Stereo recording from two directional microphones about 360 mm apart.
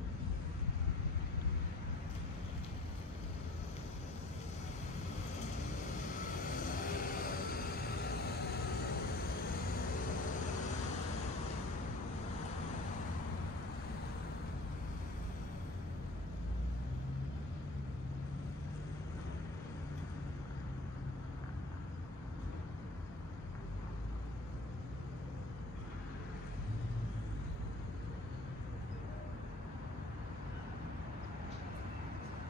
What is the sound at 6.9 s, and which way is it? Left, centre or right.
Vehicle, left.